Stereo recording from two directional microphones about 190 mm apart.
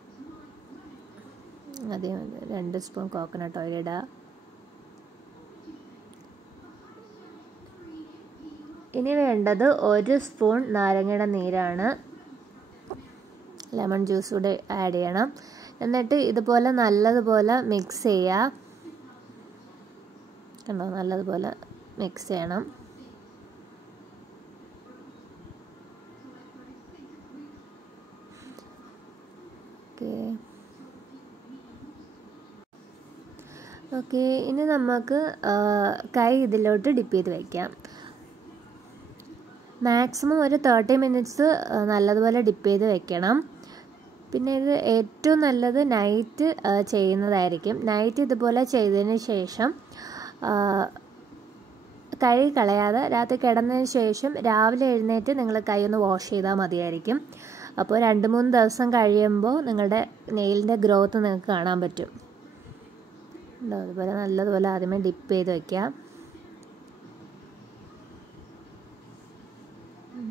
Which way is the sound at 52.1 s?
15° right (ahead or behind).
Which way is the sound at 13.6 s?
20° right (ahead or behind).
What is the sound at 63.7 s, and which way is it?
A woman's voice, 15° right (ahead or behind).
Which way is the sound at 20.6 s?
20° right (ahead or behind).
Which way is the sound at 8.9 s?
15° right (ahead or behind).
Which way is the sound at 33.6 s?
15° right (ahead or behind).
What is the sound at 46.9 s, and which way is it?
Speech, 20° right (ahead or behind).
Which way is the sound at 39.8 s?
20° right (ahead or behind).